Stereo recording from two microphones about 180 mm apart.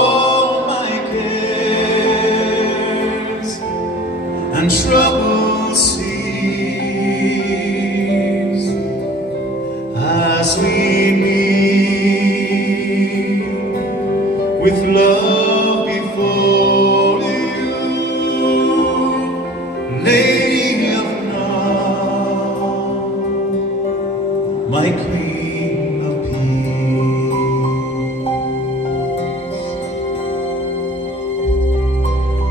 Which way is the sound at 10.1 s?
65° left (ahead or behind).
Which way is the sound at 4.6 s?
55° left (ahead or behind).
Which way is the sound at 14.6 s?
55° left (ahead or behind).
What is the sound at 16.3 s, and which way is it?
Music, 65° left (ahead or behind).